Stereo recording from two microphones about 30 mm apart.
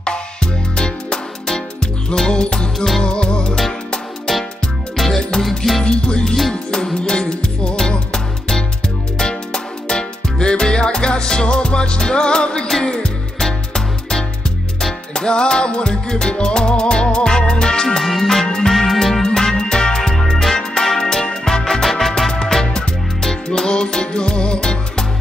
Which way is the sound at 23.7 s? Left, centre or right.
Left.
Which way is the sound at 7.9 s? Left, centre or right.
Left.